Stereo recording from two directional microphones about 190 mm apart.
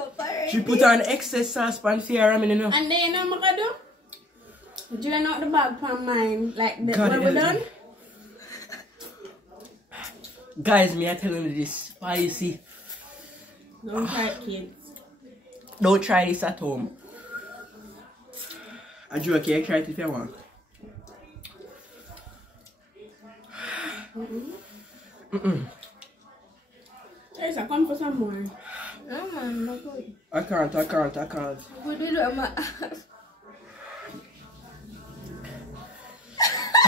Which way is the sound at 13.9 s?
10° right (ahead or behind).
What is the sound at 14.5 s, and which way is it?
A woman's voice, 30° right (ahead or behind).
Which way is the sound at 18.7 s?
5° right (ahead or behind).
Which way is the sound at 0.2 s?
20° left (ahead or behind).